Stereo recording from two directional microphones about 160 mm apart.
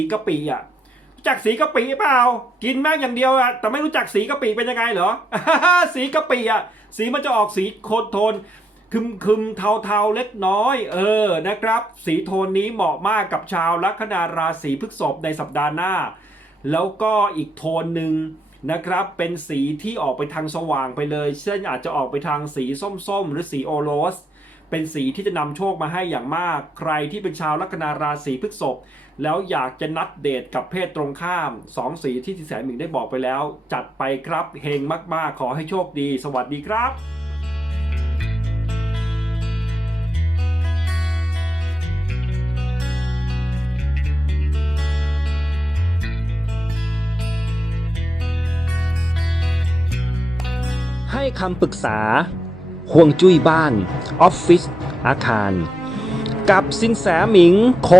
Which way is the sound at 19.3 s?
10° left (ahead or behind).